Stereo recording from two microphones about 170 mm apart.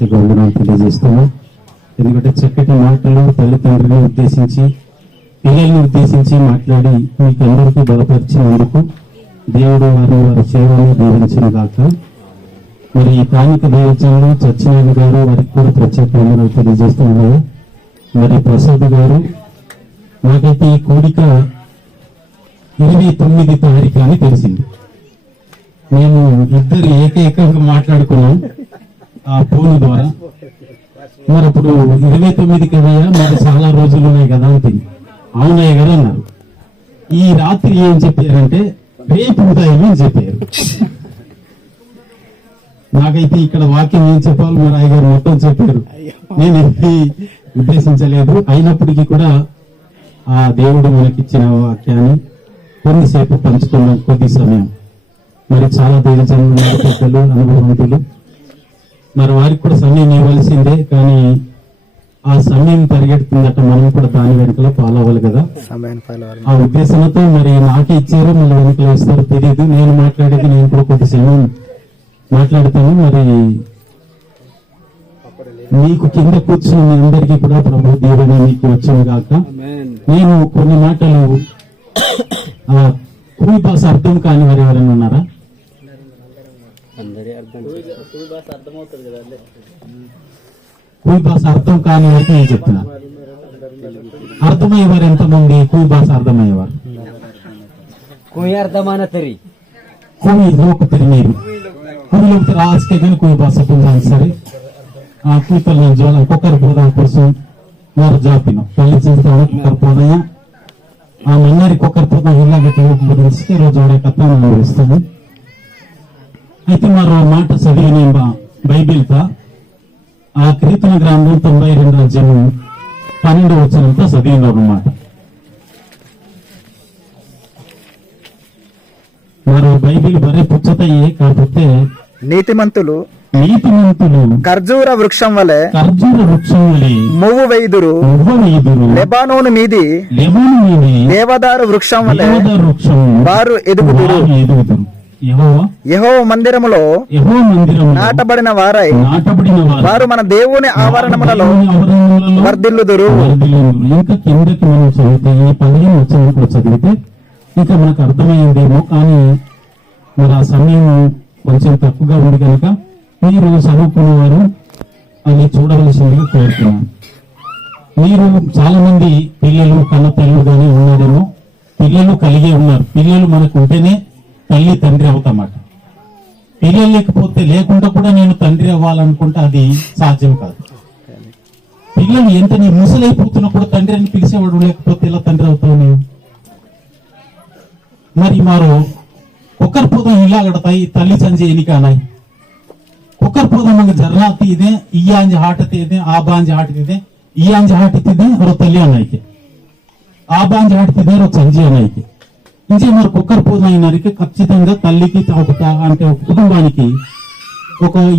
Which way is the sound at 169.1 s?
30° right (ahead or behind).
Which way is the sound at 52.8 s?
15° right (ahead or behind).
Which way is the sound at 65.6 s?
15° left (ahead or behind).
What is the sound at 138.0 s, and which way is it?
A man's voice, 10° right (ahead or behind).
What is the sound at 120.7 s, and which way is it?
Speech, 5° right (ahead or behind).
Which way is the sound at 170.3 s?
30° right (ahead or behind).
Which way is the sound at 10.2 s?
15° right (ahead or behind).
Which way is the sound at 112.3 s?
25° right (ahead or behind).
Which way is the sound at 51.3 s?
10° right (ahead or behind).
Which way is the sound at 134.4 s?
15° left (ahead or behind).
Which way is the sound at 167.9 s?
25° right (ahead or behind).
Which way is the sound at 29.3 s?
25° right (ahead or behind).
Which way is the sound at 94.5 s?
25° right (ahead or behind).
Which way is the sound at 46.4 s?
20° right (ahead or behind).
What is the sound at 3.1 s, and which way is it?
A man's voice, 15° right (ahead or behind).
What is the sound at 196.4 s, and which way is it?
A man's voice, 20° right (ahead or behind).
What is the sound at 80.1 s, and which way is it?
Speech, 15° right (ahead or behind).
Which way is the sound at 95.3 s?
30° right (ahead or behind).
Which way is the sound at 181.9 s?
20° right (ahead or behind).